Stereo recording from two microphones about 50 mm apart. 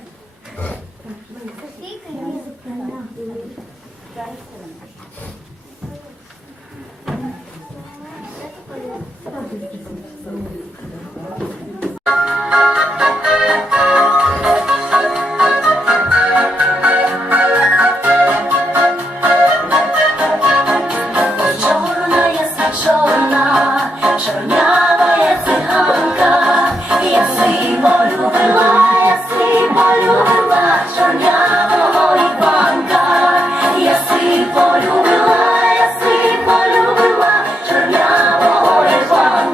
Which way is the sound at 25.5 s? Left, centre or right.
Centre.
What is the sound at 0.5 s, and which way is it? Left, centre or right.
Roaring cats, left.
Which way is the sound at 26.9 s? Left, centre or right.
Right.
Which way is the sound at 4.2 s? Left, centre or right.
Centre.